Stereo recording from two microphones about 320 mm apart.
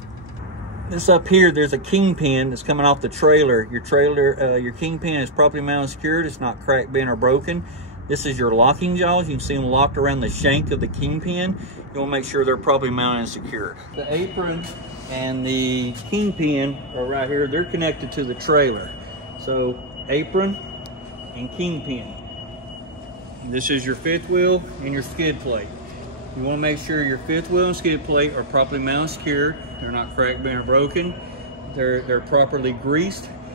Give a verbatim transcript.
This up here, there's a kingpin that's coming off the trailer. Your trailer, uh, your kingpin is properly mounted and secured. It's not cracked, bent, or broken. This is your locking jaws. You can see them locked around the shank of the kingpin. You want to make sure they're properly mounted and secured. The apron and the kingpin are right here. They're connected to the trailer. So apron and kingpin. This is your fifth wheel and your skid plate. You want to make sure your fifth wheel and skid plate are properly mounted and secured. They're not cracked, bent, or broken. They're, they're properly greased.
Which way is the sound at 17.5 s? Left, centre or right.
Right.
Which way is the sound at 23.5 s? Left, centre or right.
Right.